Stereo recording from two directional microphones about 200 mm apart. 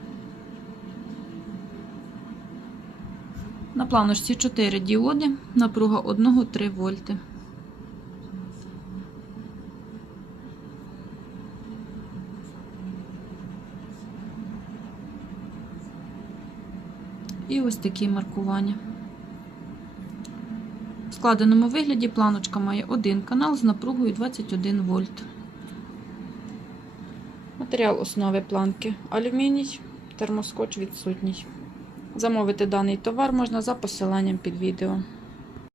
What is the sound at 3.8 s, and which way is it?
A woman's voice, 5° right (ahead or behind).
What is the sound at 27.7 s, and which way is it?
A woman's voice, 5° right (ahead or behind).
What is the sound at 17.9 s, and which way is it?
A woman's voice, 5° left (ahead or behind).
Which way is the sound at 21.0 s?
Centre (ahead or behind).